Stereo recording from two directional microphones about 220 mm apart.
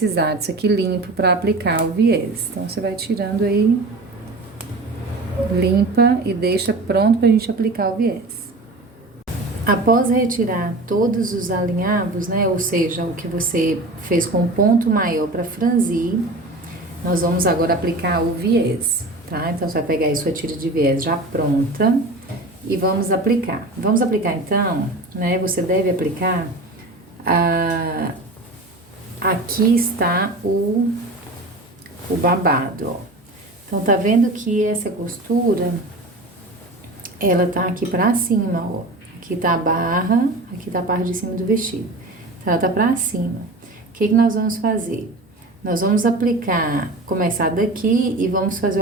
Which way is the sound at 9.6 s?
40° right (ahead or behind).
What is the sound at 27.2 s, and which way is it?
A woman's voice, 40° right (ahead or behind).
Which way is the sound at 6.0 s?
45° right (ahead or behind).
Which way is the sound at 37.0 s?
40° right (ahead or behind).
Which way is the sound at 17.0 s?
40° right (ahead or behind).